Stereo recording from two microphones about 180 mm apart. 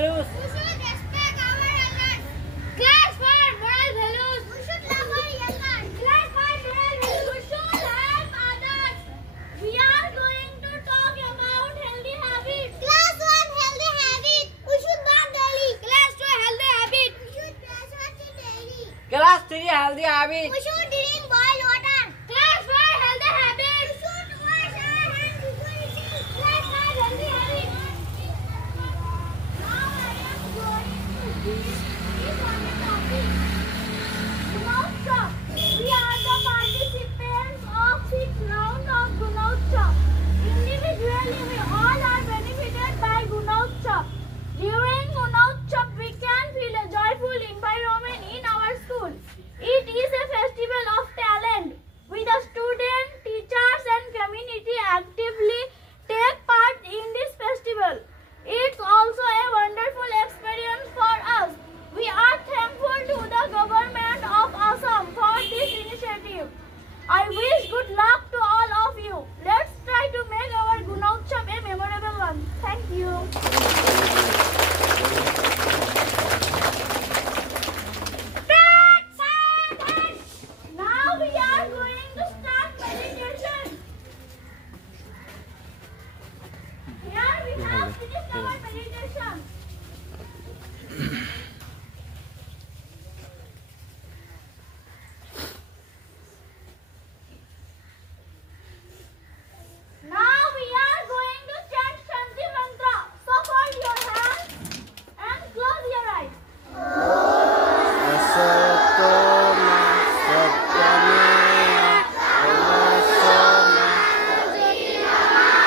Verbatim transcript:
Values. We should respect our elders. Class for moral values. We should love our elders. Class for moral values. We should help others. We are going to talk about healthy habits. Class one, healthy habit. We should bath daily. Class two, healthy habit. We should brush our teeth daily. Class three, healthy habit. We should drink boiled water. Class four, healthy habit. We should wash our hands before eating. Class five, healthy habit. Now I am going to give this on the topic. Gunotsav. We are the participants of sixth round of Gunotsav. Individually, we all are benefited by Gunotsav. During Gunotsav, we can feel a joyful environment in our school. It is a festival of talent. We the students, teachers and community actively take part in this festival. It's also a wonderful experience for us. We are thankful to the government of Assam for this initiative. I wish good luck to all of you. Let's try to make our Gunotsav a memorable one. Thank you. Now we are going to start meditation. Here we have finished our meditation. Now we are going to chant Shanti Mantra. So fold your hands and close your eyes.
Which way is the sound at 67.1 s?
10° left (ahead or behind).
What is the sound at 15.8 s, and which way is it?
Child singing, 45° right (ahead or behind).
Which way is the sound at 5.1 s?
10° right (ahead or behind).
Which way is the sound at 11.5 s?
35° right (ahead or behind).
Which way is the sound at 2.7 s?
45° left (ahead or behind).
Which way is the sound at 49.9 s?
5° right (ahead or behind).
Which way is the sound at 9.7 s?
60° right (ahead or behind).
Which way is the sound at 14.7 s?
30° left (ahead or behind).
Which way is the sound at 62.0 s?
5° left (ahead or behind).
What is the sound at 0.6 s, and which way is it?
Children playing, 35° right (ahead or behind).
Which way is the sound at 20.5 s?
45° left (ahead or behind).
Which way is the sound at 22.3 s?
35° left (ahead or behind).